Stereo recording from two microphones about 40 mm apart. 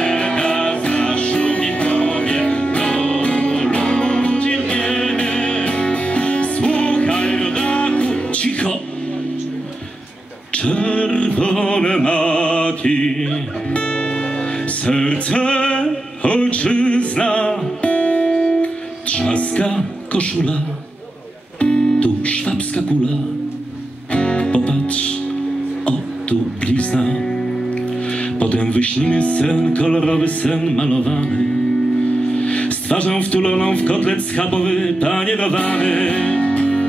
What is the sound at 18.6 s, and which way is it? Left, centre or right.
Music, left.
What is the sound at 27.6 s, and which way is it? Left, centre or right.
Music, left.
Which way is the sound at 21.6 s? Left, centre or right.
Left.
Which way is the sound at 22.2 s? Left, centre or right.
Left.